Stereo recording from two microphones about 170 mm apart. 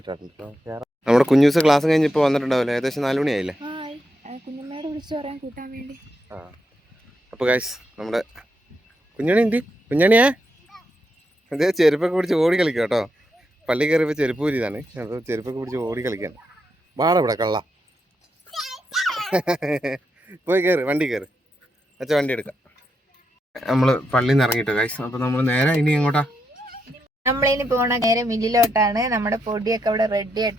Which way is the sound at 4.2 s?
45° right (ahead or behind).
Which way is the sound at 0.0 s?
25° right (ahead or behind).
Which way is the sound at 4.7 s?
25° right (ahead or behind).